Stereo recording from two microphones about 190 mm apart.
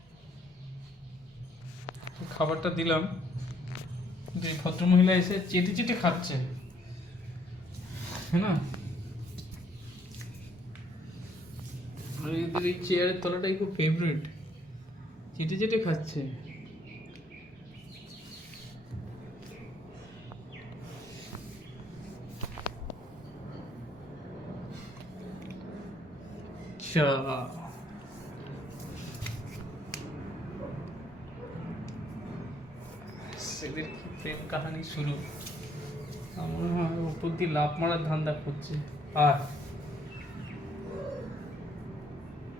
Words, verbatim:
খাবারটা দিলাম, কিন্তু এই ভদ্রমহিলা এসে চেটে চেটে খাচ্ছে, হ্যাঁ না? এদের এই চেয়ারের তলাটাই খুব ফেভারিট, চেটে চেটে খাচ্ছে। চা এদের কি প্রেম কাহানি শুরু, আমার উপর দিয়ে লাফ মারার ধান্দা করছে। আর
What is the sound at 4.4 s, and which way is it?
Speech, 25° left (ahead or behind).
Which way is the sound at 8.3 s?
10° left (ahead or behind).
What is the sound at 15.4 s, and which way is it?
Speech, 40° left (ahead or behind).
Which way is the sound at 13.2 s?
20° left (ahead or behind).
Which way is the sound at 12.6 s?
15° left (ahead or behind).